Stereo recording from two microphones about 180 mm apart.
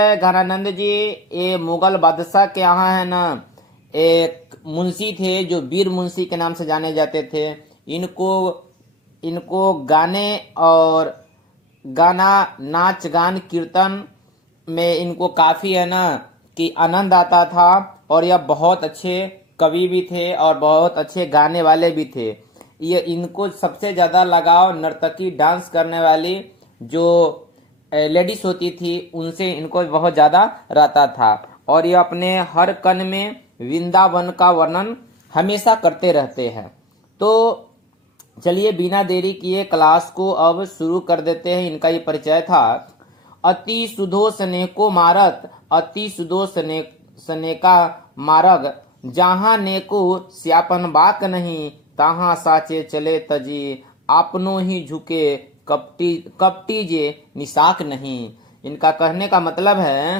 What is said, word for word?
घनानंद जी ये मुगल बादशाह के यहाँ है ना एक मुंशी थे जो वीर मुंशी के नाम से जाने जाते थे। इनको इनको गाने और गाना नाच गान कीर्तन में इनको काफ़ी है ना कि आनंद आता था और यह बहुत अच्छे कवि भी थे और बहुत अच्छे गाने वाले भी थे। ये इनको सबसे ज़्यादा लगाव नर्तकी डांस करने वाली जो लेडीज होती थी उनसे इनको बहुत ज़्यादा रहता था और ये अपने हर कण में वृंदावन का वर्णन हमेशा करते रहते हैं। तो चलिए बिना देरी किए क्लास को अब शुरू कर देते हैं। इनका ये परिचय था। अति सुधो स्नेह को मारत अति सुधो स्नेह स्नेह का मार्ग, जहाँ नेको स्यापन बाक नहीं तहाँ साचे चले तजी, आपनो ही झुके कपटी कपटी जे निशाक नहीं। इनका कहने का मतलब है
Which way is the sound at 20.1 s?
30° left (ahead or behind).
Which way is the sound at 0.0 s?
20° left (ahead or behind).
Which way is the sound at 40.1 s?
20° left (ahead or behind).